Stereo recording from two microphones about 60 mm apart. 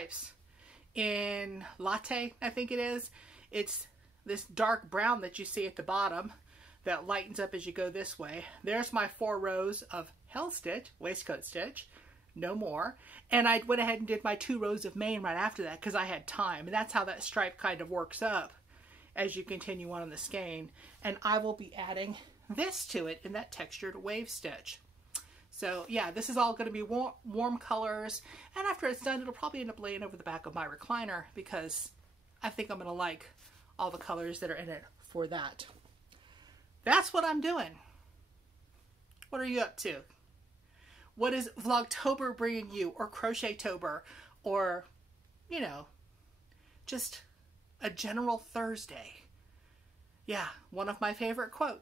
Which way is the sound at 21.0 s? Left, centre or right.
Right.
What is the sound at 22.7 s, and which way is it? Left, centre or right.
Speech, centre.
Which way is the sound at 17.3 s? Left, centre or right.
Centre.